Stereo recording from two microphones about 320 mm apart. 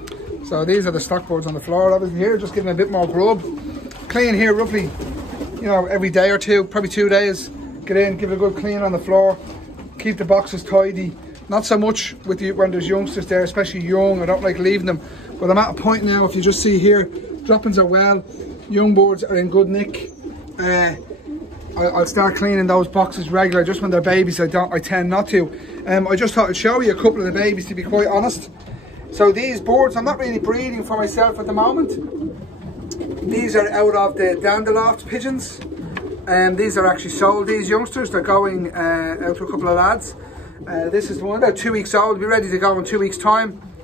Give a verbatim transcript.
So these are the stock birds on the floor. Obviously here, just giving a bit more grub. Clean here roughly, you know, every day or two, probably two days. Get in, give it a good clean on the floor. Keep the boxes tidy. Not so much with the, when there's youngsters there, especially young. I don't like leaving them. But I'm at a point now, if you just see here, droppings are well. Young birds are in good nick. Uh, I'll start cleaning those boxes regular. Just when they're babies, I don't. I tend not to. Um, I just thought I'd show you a couple of the babies, to be quite honest. So these birds, I'm not really breeding for myself at the moment. These are out of the Dandeloft pigeons. And um, these are actually sold, these youngsters. They're going uh, out to a couple of lads. Uh, this is the one about two weeks old. Be ready to go in two weeks' time.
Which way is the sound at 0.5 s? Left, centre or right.
Centre.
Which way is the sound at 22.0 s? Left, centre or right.
Centre.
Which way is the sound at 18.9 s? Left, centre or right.
Left.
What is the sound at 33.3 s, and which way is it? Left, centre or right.
A man's voice, centre.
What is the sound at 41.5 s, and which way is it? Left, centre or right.
A man's voice, centre.